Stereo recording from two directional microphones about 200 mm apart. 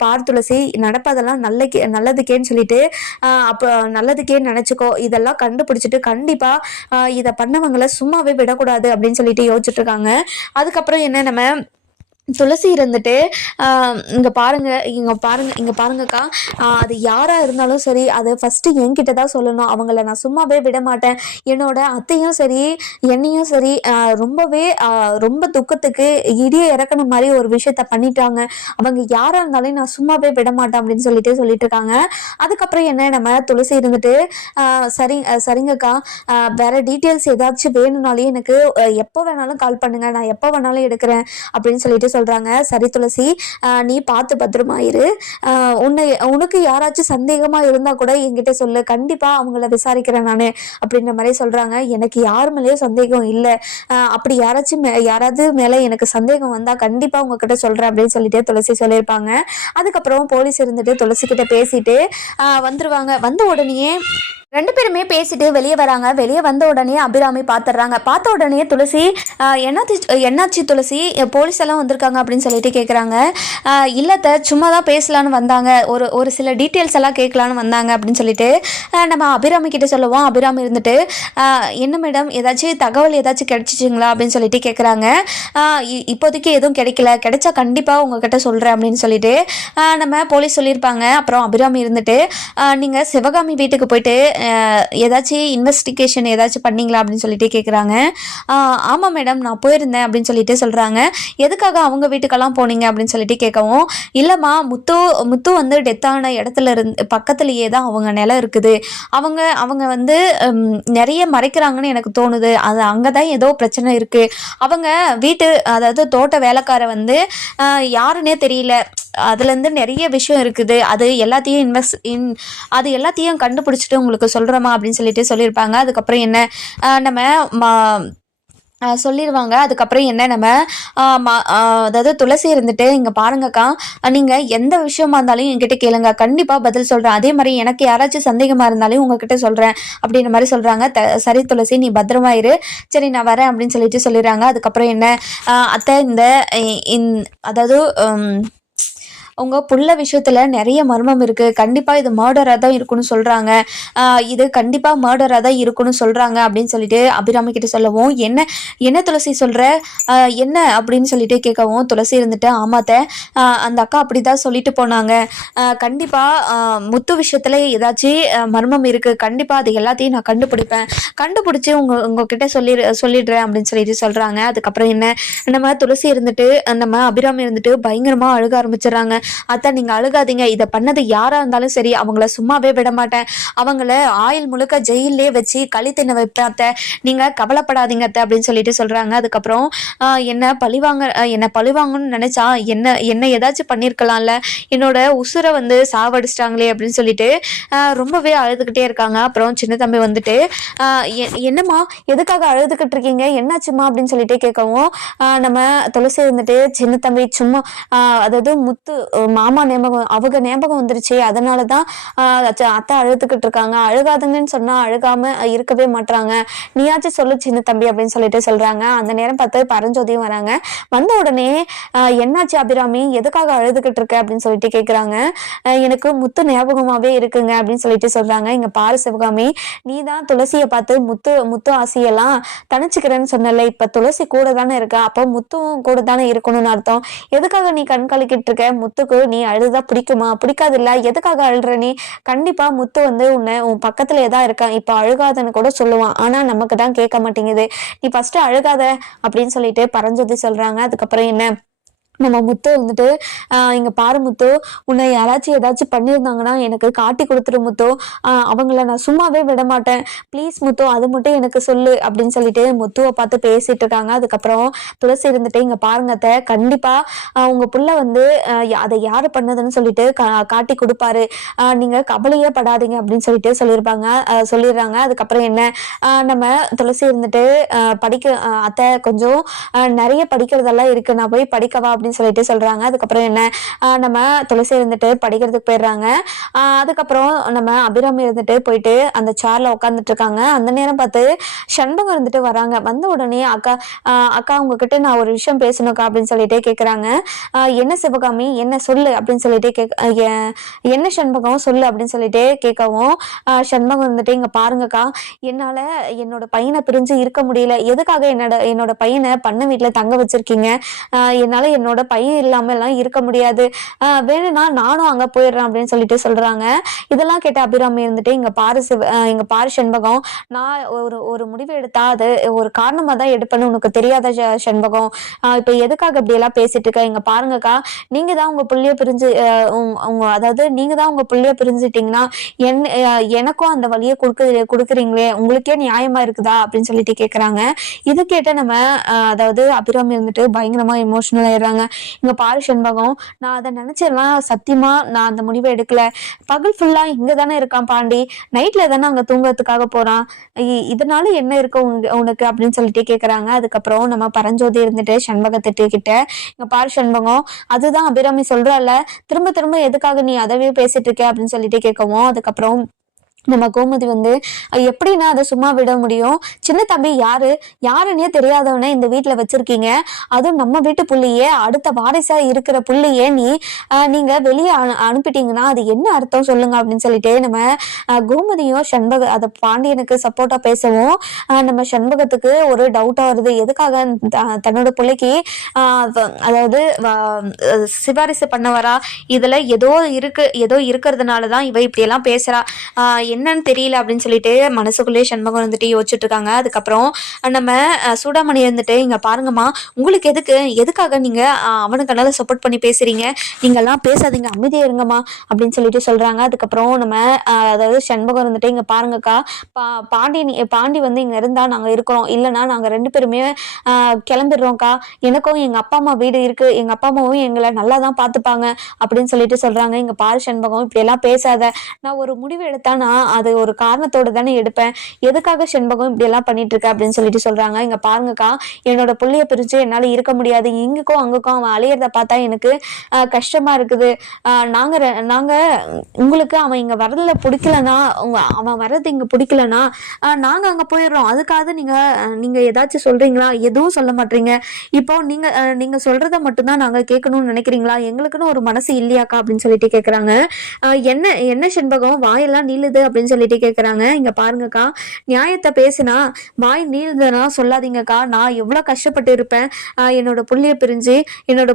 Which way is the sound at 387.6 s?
5° left (ahead or behind).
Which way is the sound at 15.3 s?
40° left (ahead or behind).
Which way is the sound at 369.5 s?
30° right (ahead or behind).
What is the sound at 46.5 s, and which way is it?
A woman's voice, 45° left (ahead or behind).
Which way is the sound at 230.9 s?
30° right (ahead or behind).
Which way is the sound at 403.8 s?
60° right (ahead or behind).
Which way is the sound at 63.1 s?
15° left (ahead or behind).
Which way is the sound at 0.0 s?
50° left (ahead or behind).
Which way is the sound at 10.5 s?
15° left (ahead or behind).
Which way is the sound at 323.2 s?
30° right (ahead or behind).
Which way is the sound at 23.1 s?
45° left (ahead or behind).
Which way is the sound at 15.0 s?
25° left (ahead or behind).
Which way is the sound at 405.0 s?
30° right (ahead or behind).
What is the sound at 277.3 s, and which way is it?
A woman's voice, 35° right (ahead or behind).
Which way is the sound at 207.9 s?
30° right (ahead or behind).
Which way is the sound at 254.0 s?
35° right (ahead or behind).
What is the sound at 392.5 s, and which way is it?
Speech, 5° left (ahead or behind).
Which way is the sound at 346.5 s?
30° right (ahead or behind).